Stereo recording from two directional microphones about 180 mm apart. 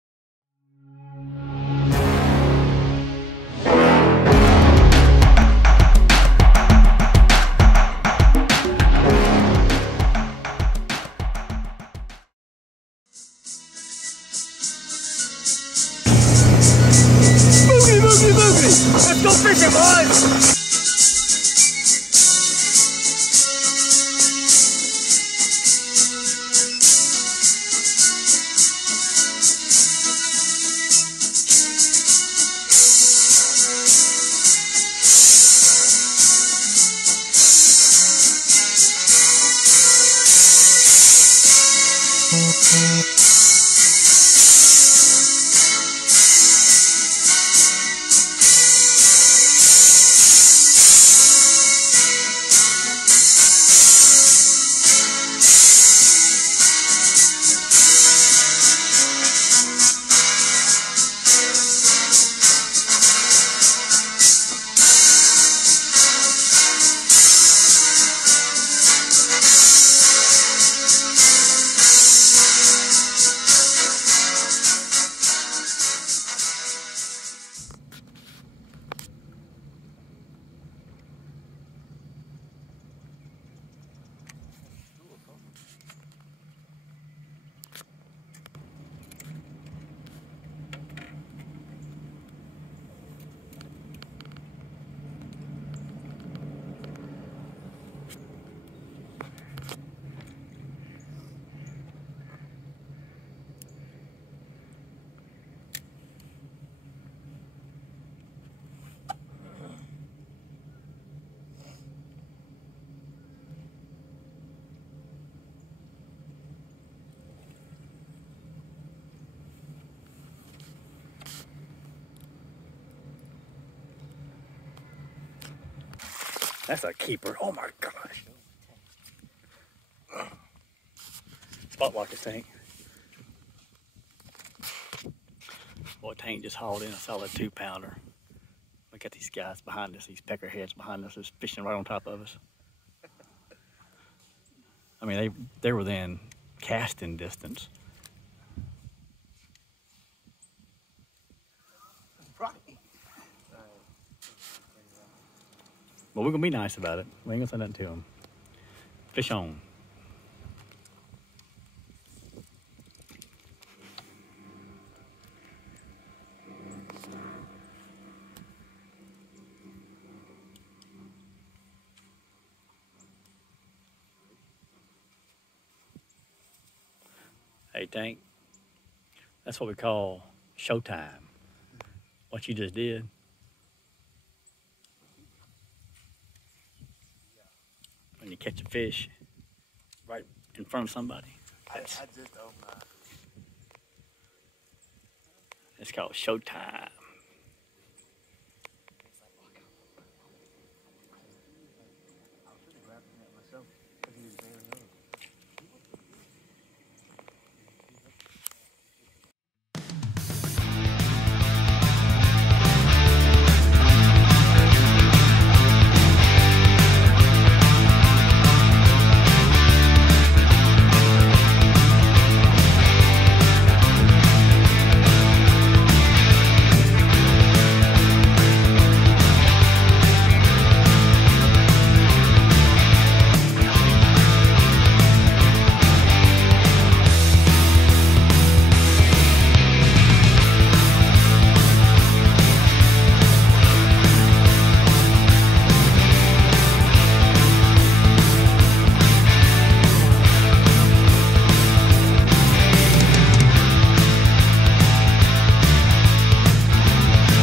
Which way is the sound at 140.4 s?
10° left (ahead or behind).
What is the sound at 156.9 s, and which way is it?
Speech, 20° left (ahead or behind).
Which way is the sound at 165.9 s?
55° right (ahead or behind).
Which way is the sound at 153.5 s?
10° right (ahead or behind).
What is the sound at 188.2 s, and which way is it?
Speech, 5° right (ahead or behind).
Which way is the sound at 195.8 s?
Centre (ahead or behind).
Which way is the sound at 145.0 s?
5° left (ahead or behind).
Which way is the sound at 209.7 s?
Centre (ahead or behind).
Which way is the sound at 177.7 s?
Centre (ahead or behind).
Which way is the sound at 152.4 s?
15° right (ahead or behind).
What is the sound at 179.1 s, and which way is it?
Speech, centre (ahead or behind).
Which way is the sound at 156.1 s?
5° left (ahead or behind).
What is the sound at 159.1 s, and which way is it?
Speech, 5° left (ahead or behind).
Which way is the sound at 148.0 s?
20° right (ahead or behind).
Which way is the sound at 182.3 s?
Centre (ahead or behind).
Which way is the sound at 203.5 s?
20° right (ahead or behind).